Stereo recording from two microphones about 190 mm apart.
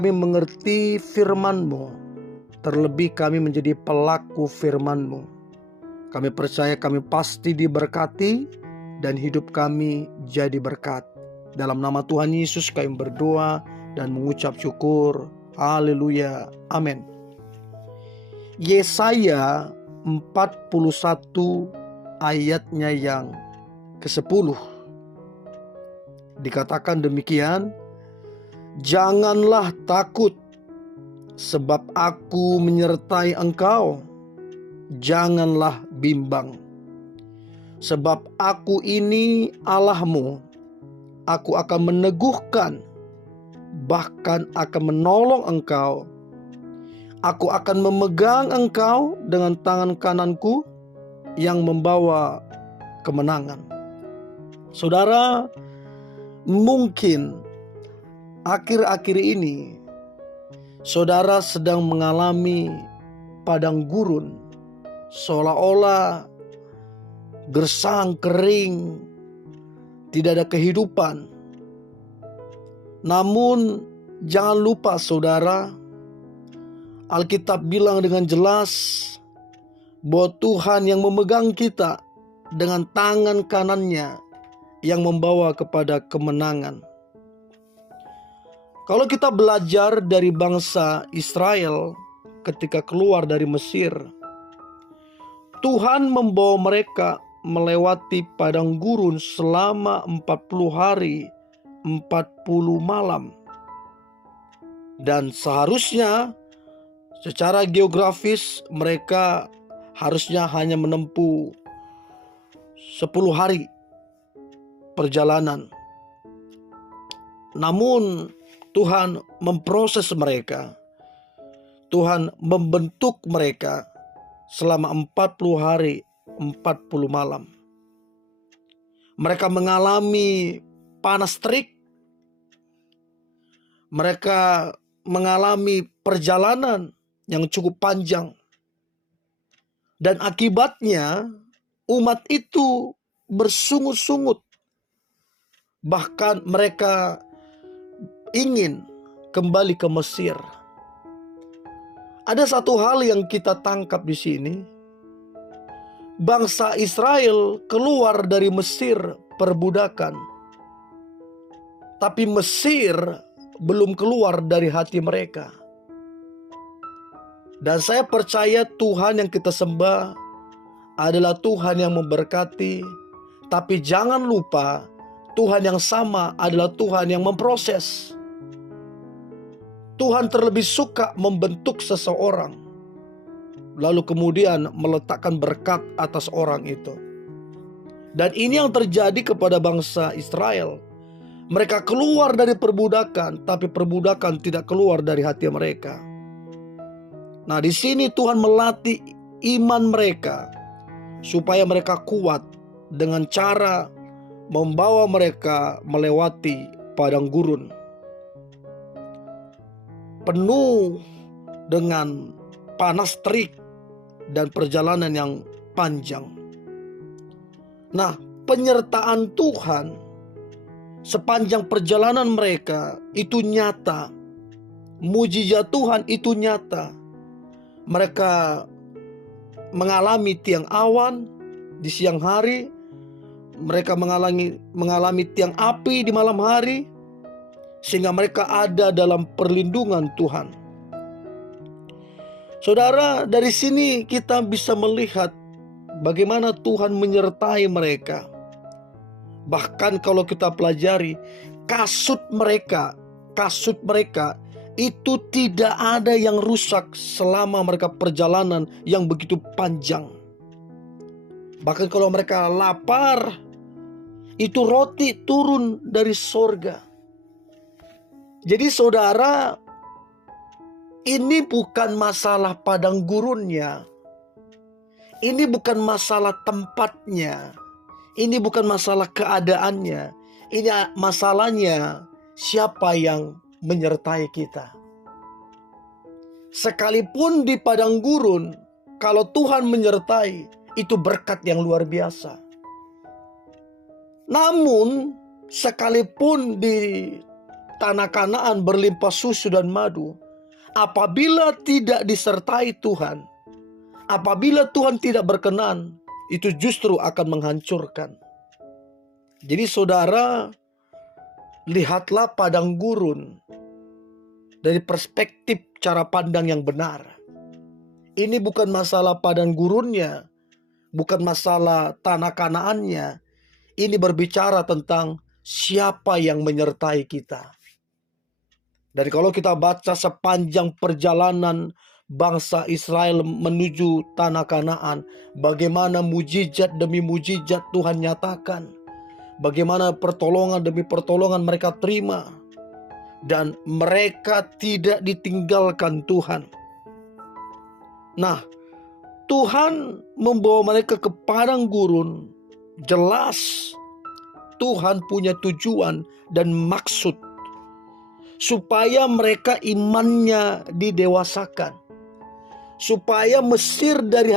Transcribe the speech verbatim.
Kami mengerti firman-Mu, terlebih kami menjadi pelaku firman-Mu. Kami percaya kami pasti diberkati dan hidup kami jadi berkat. Dalam nama Tuhan Yesus kami berdoa dan mengucap syukur. Haleluya. Amin. Yesaya empat puluh satu ayatnya yang kesepuluh. Dikatakan demikian, janganlah takut, sebab aku menyertai engkau. Janganlah bimbang, sebab aku ini Allahmu. Aku akan meneguhkan, bahkan akan menolong engkau. Aku akan memegang engkau dengan tangan kananku yang membawa kemenangan. Saudara, mungkin akhir-akhir ini saudara sedang mengalami padang gurun, seolah-olah gersang kering, tidak ada kehidupan. Namun jangan lupa saudara, Alkitab bilang dengan jelas bahwa Tuhan yang memegang kita dengan tangan kanannya yang membawa kepada kemenangan. Kalau kita belajar dari bangsa Israel ketika keluar dari Mesir, Tuhan membawa mereka melewati padang gurun selama empat puluh hari, empat puluh malam. Dan seharusnya secara geografis mereka harusnya hanya menempuh sepuluh hari perjalanan. Namun Tuhan memproses mereka. Tuhan membentuk mereka selama empat puluh hari, empat puluh malam. Mereka mengalami panas terik. Mereka mengalami perjalanan yang cukup panjang. Dan akibatnya umat itu bersungut-sungut. Bahkan mereka ingin kembali ke Mesir. Ada satu hal yang kita tangkap di sini. Bangsa Israel keluar dari Mesir perbudakan. Tapi Mesir belum keluar dari hati mereka. Dan saya percaya Tuhan yang kita sembah adalah Tuhan yang memberkati. Tapi jangan lupa, Tuhan yang sama adalah Tuhan yang memproses. Tuhan terlebih suka membentuk seseorang lalu kemudian meletakkan berkat atas orang itu. Dan ini yang terjadi kepada bangsa Israel. Mereka keluar dari perbudakan, tapi perbudakan tidak keluar dari hati mereka. Nah, di sini Tuhan melatih iman mereka supaya mereka kuat dengan cara membawa mereka melewati padang gurun penuh dengan panas terik dan perjalanan yang panjang. Nah, penyertaan Tuhan sepanjang perjalanan mereka itu nyata. Mujizat Tuhan itu nyata. Mereka mengalami tiang awan di siang hari, mereka mengalami mengalami tiang api di malam hari, sehingga mereka ada dalam perlindungan Tuhan. Saudara, dari sini kita bisa melihat bagaimana Tuhan menyertai mereka. Bahkan kalau kita pelajari, kasut mereka, kasut mereka itu tidak ada yang rusak selama mereka perjalanan yang begitu panjang. Bahkan kalau mereka lapar, itu roti turun dari sorga. Jadi saudara, ini bukan masalah padang gurunnya. Ini bukan masalah tempatnya. Ini bukan masalah keadaannya. Ini masalahnya siapa yang menyertai kita. Sekalipun di padang gurun, kalau Tuhan menyertai, itu berkat yang luar biasa. Namun, sekalipun di tanah Kanaan berlimpah susu dan madu, apabila tidak disertai Tuhan, apabila Tuhan tidak berkenan, itu justru akan menghancurkan. Jadi saudara, lihatlah padang gurun dari perspektif cara pandang yang benar. Ini bukan masalah padang gurunnya, bukan masalah tanah Kanaannya. Ini berbicara tentang siapa yang menyertai kita. Dan kalau kita baca sepanjang perjalanan bangsa Israel menuju tanah Kanaan, bagaimana mujizat demi mujizat Tuhan nyatakan, bagaimana pertolongan demi pertolongan mereka terima, dan mereka tidak ditinggalkan Tuhan. Nah, Tuhan membawa mereka ke padang gurun. Jelas Tuhan punya tujuan dan maksud supaya mereka imannya didewasakan, supaya Mesir dari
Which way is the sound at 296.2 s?
40° left (ahead or behind).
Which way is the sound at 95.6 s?
30° left (ahead or behind).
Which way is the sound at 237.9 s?
30° left (ahead or behind).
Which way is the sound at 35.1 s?
15° left (ahead or behind).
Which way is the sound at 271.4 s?
25° left (ahead or behind).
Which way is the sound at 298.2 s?
30° left (ahead or behind).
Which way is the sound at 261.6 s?
30° left (ahead or behind).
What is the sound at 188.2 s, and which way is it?
Speech, 30° left (ahead or behind).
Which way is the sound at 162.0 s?
25° left (ahead or behind).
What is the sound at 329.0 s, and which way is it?
Speech, 35° left (ahead or behind).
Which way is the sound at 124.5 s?
30° left (ahead or behind).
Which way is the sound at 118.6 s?
30° left (ahead or behind).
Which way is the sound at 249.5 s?
30° left (ahead or behind).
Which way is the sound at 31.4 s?
20° left (ahead or behind).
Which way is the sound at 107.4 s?
25° left (ahead or behind).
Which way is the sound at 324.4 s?
40° left (ahead or behind).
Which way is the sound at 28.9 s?
15° left (ahead or behind).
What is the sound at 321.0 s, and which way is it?
Speech, 35° left (ahead or behind).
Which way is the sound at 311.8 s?
30° left (ahead or behind).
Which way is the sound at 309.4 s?
30° left (ahead or behind).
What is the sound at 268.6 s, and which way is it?
Speech, 30° left (ahead or behind).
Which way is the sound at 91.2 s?
25° left (ahead or behind).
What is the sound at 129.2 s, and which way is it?
Speech, 30° left (ahead or behind).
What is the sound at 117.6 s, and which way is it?
Speech, 25° left (ahead or behind).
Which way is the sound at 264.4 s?
35° left (ahead or behind).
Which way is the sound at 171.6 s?
25° left (ahead or behind).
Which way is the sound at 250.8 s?
35° left (ahead or behind).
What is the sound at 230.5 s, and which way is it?
A man's voice, 25° left (ahead or behind).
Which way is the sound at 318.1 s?
25° left (ahead or behind).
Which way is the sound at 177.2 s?
25° left (ahead or behind).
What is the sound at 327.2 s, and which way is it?
Speech, 25° left (ahead or behind).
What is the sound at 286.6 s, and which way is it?
Speech, 30° left (ahead or behind).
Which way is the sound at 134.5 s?
30° left (ahead or behind).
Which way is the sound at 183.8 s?
25° left (ahead or behind).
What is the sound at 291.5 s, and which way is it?
A man's voice, 40° left (ahead or behind).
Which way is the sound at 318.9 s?
30° left (ahead or behind).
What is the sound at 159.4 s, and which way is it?
Speech, 20° left (ahead or behind).